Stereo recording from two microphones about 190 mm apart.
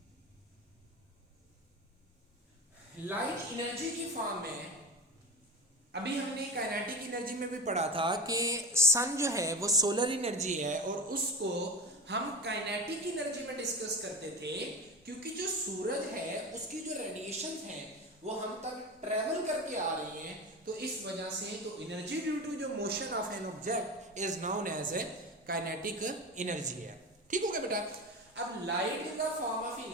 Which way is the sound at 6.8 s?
50° right (ahead or behind).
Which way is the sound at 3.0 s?
10° right (ahead or behind).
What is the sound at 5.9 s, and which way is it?
Speech, 60° right (ahead or behind).